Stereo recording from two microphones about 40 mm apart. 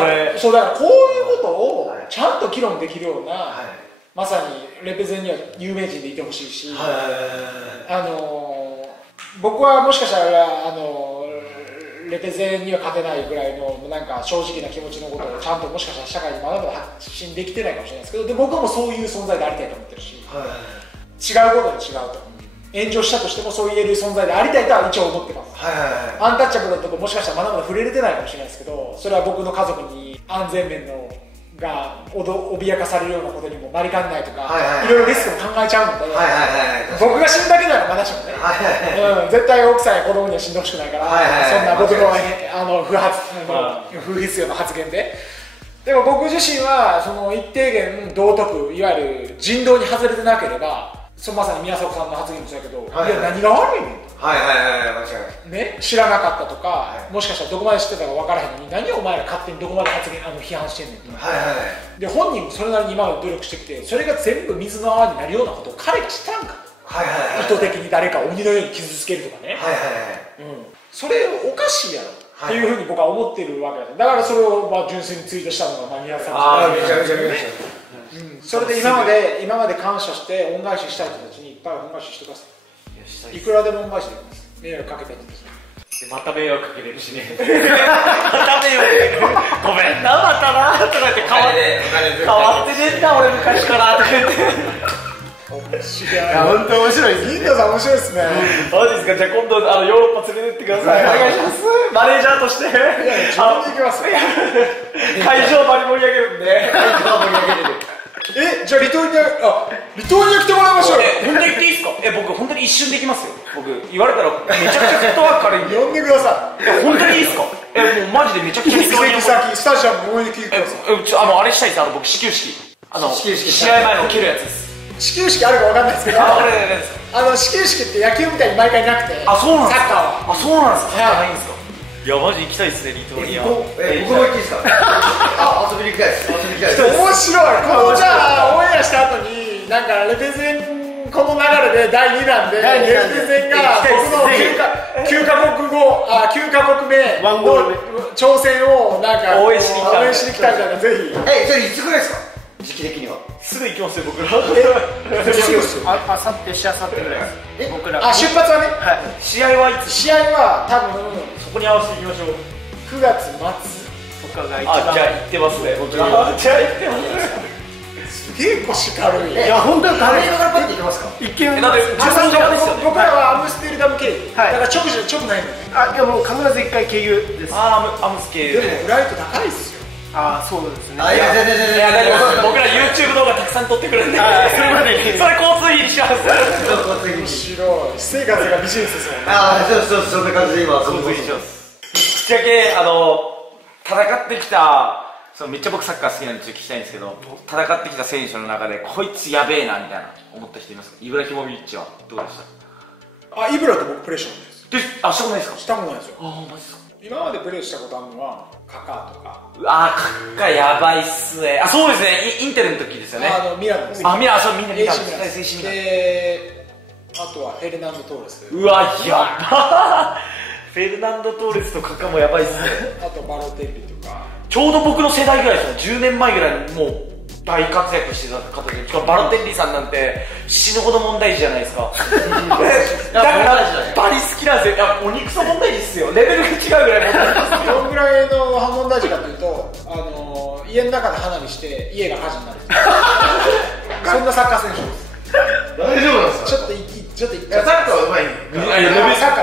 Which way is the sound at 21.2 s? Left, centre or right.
Centre.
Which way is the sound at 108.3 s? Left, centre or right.
Centre.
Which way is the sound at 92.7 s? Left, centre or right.
Right.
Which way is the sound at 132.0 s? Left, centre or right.
Right.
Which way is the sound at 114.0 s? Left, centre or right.
Right.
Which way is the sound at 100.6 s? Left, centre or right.
Right.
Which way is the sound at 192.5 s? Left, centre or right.
Right.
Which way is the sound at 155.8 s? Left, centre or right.
Left.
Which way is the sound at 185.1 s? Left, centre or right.
Right.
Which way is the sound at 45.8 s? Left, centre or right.
Centre.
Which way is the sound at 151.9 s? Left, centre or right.
Right.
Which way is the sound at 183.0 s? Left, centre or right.
Right.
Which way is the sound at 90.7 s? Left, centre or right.
Right.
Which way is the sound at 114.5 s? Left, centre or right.
Right.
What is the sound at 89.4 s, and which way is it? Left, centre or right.
Speech, right.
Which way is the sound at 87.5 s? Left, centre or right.
Left.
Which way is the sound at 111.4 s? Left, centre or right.
Right.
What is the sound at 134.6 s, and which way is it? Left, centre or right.
Speech, left.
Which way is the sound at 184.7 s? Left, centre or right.
Left.